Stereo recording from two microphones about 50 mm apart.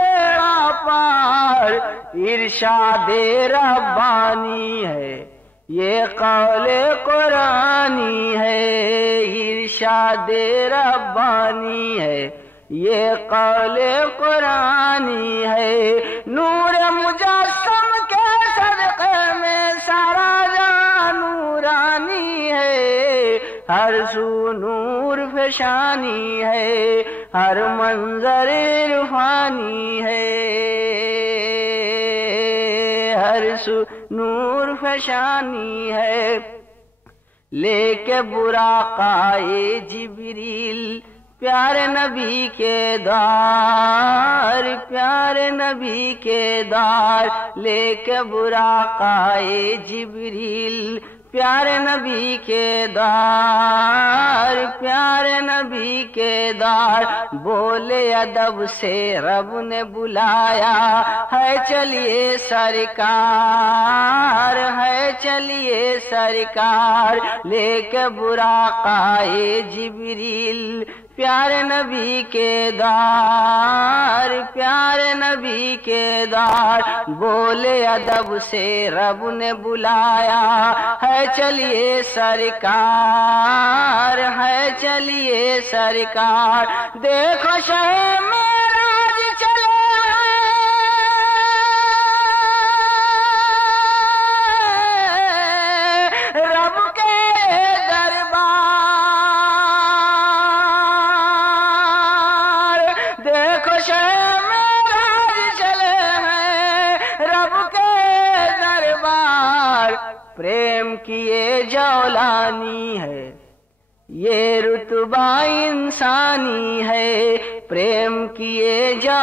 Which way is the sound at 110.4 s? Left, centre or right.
Left.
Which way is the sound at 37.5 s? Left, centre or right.
Left.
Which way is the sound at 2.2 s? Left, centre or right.
Left.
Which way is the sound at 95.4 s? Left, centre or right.
Left.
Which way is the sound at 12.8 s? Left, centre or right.
Left.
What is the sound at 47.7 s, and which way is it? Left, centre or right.
Speech, left.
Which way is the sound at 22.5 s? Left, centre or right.
Left.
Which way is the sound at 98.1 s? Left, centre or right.
Left.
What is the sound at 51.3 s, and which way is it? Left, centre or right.
Speech, left.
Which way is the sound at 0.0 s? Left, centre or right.
Left.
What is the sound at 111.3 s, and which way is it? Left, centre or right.
Music, left.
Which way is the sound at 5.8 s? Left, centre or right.
Left.